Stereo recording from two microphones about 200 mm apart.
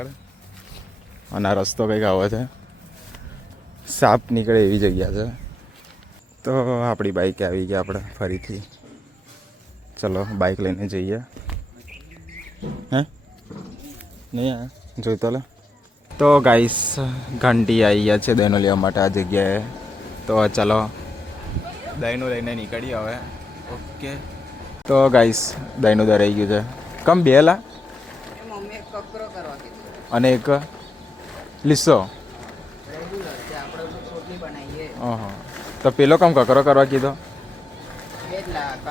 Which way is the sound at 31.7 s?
Centre (ahead or behind).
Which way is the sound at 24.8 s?
Centre (ahead or behind).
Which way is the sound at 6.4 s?
10° right (ahead or behind).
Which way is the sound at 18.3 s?
20° left (ahead or behind).